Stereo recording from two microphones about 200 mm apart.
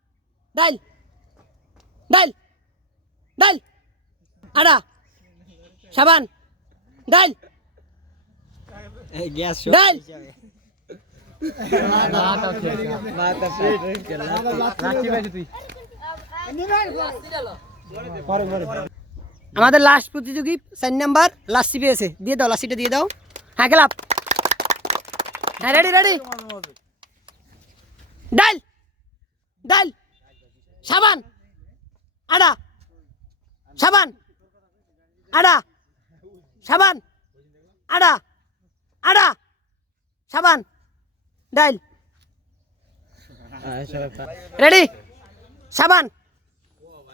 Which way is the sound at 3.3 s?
25° right (ahead or behind).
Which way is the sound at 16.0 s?
20° left (ahead or behind).